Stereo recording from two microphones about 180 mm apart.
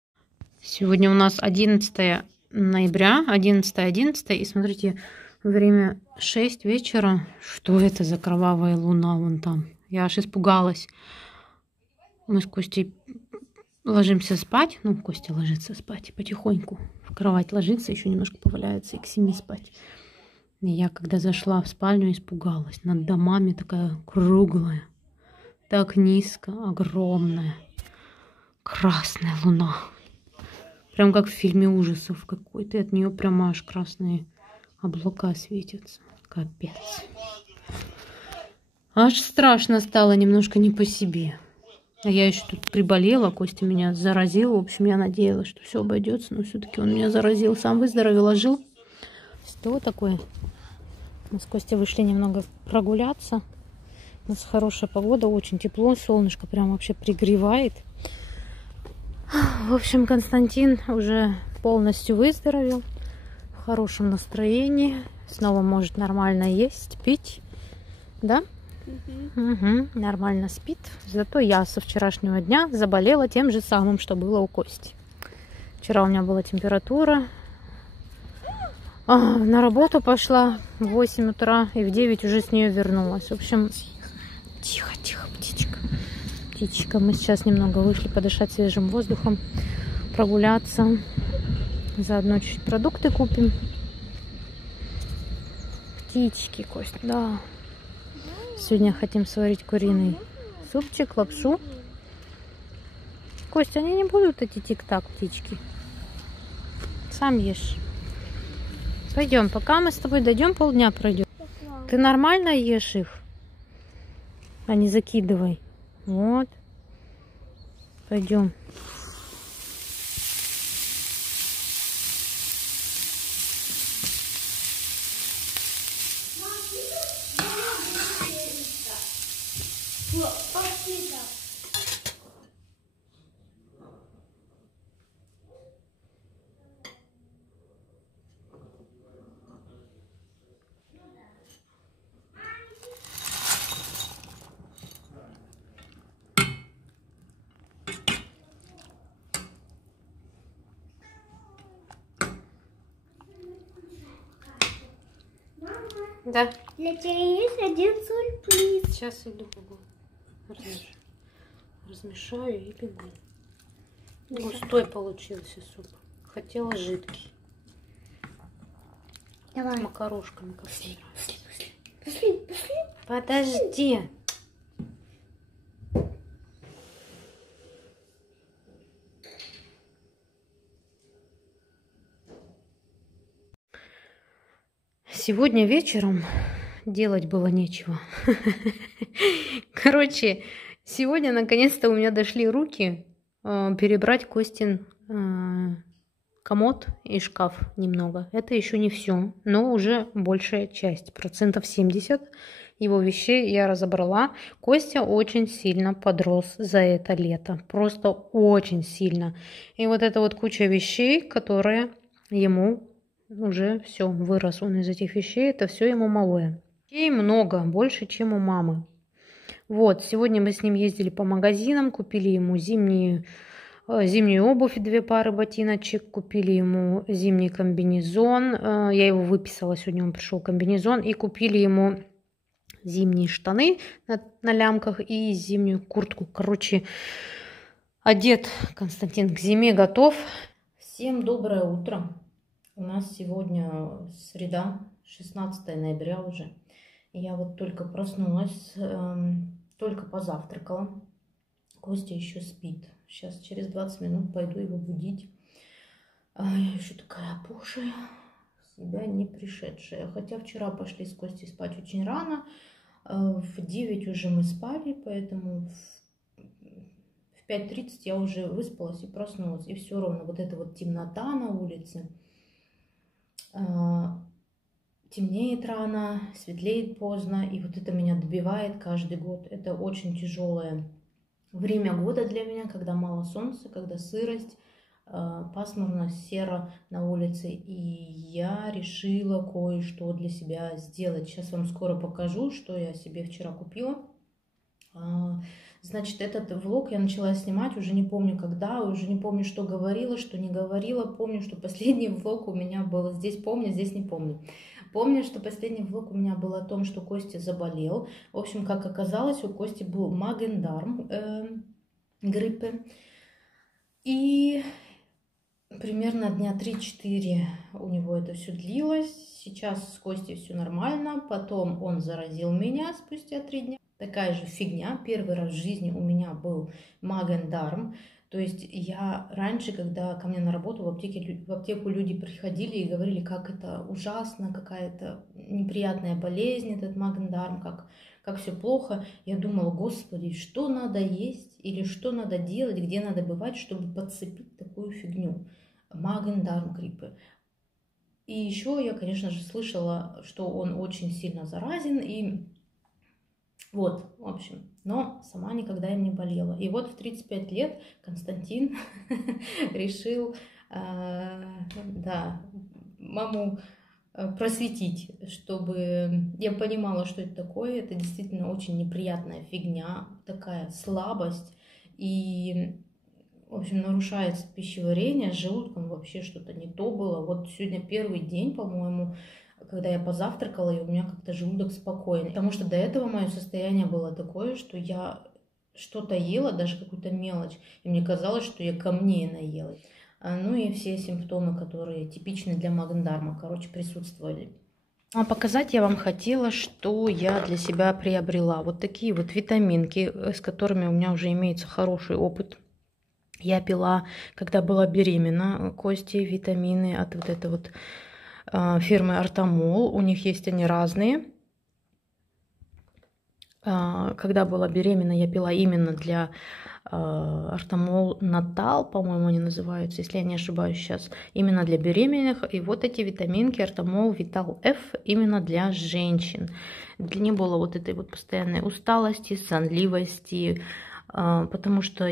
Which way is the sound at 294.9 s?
Centre (ahead or behind).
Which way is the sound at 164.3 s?
Centre (ahead or behind).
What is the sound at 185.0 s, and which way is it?
Speech, centre (ahead or behind).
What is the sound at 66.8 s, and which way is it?
Speech, 25° left (ahead or behind).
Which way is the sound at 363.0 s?
Centre (ahead or behind).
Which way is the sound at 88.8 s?
5° right (ahead or behind).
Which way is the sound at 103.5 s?
10° left (ahead or behind).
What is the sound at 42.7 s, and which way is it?
Speech, 5° right (ahead or behind).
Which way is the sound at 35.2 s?
45° left (ahead or behind).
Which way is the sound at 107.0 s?
5° left (ahead or behind).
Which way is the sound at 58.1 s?
20° left (ahead or behind).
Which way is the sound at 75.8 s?
10° left (ahead or behind).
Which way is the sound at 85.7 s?
5° left (ahead or behind).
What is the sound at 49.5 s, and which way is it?
Speech, 25° left (ahead or behind).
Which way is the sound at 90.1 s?
Centre (ahead or behind).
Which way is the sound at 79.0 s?
15° left (ahead or behind).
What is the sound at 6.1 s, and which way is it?
Speech, 5° left (ahead or behind).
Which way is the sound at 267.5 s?
Centre (ahead or behind).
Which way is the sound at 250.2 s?
Centre (ahead or behind).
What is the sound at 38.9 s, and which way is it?
Speech, 30° left (ahead or behind).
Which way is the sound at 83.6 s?
50° left (ahead or behind).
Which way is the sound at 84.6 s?
30° left (ahead or behind).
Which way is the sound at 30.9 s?
10° right (ahead or behind).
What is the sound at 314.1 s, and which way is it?
Speech, centre (ahead or behind).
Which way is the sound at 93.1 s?
25° left (ahead or behind).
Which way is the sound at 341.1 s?
Centre (ahead or behind).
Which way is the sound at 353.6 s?
Centre (ahead or behind).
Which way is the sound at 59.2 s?
Centre (ahead or behind).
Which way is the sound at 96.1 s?
10° left (ahead or behind).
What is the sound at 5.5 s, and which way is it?
Speech, 15° right (ahead or behind).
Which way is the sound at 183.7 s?
5° right (ahead or behind).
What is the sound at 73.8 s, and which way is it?
Speech, 35° left (ahead or behind).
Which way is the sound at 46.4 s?
10° left (ahead or behind).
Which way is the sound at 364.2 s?
Centre (ahead or behind).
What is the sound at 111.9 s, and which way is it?
Speech, 10° left (ahead or behind).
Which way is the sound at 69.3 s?
15° left (ahead or behind).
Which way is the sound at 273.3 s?
Centre (ahead or behind).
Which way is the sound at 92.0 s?
10° left (ahead or behind).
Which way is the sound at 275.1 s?
Centre (ahead or behind).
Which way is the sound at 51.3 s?
30° left (ahead or behind).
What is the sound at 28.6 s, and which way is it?
Speech, centre (ahead or behind).